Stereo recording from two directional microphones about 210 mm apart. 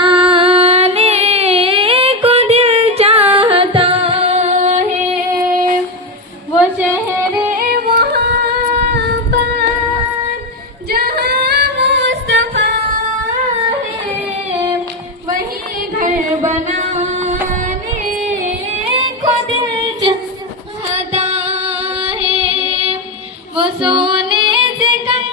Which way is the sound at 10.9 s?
50° right (ahead or behind).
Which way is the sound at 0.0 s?
25° right (ahead or behind).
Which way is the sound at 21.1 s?
30° right (ahead or behind).